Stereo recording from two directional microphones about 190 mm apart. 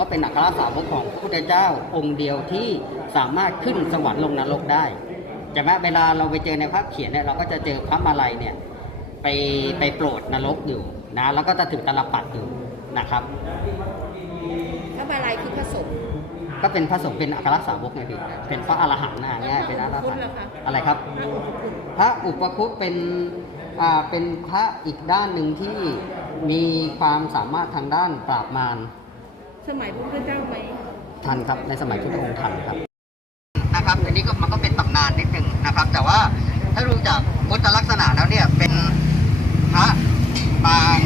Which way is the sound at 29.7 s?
50° right (ahead or behind).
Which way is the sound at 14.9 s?
40° right (ahead or behind).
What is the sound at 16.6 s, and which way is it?
A man's voice, 30° left (ahead or behind).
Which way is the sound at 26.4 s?
20° left (ahead or behind).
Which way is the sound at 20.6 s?
30° left (ahead or behind).